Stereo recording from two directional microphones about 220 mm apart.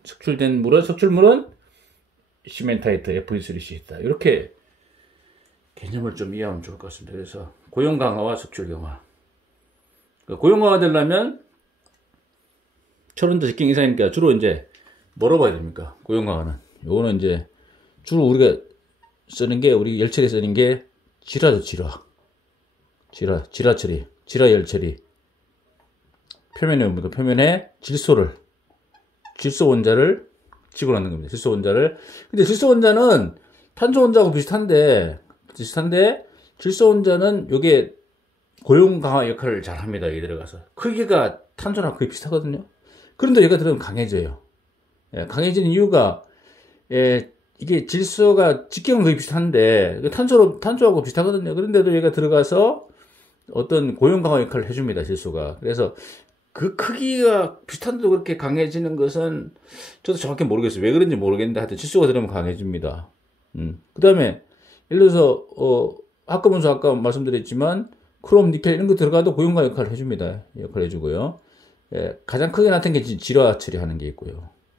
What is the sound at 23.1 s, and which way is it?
Speech, 20° left (ahead or behind).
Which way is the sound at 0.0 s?
50° right (ahead or behind).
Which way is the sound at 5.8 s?
25° right (ahead or behind).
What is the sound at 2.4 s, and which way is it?
Speech, 50° right (ahead or behind).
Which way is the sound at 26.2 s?
20° left (ahead or behind).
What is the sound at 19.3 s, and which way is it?
Speech, 20° left (ahead or behind).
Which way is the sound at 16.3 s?
15° left (ahead or behind).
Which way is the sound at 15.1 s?
20° right (ahead or behind).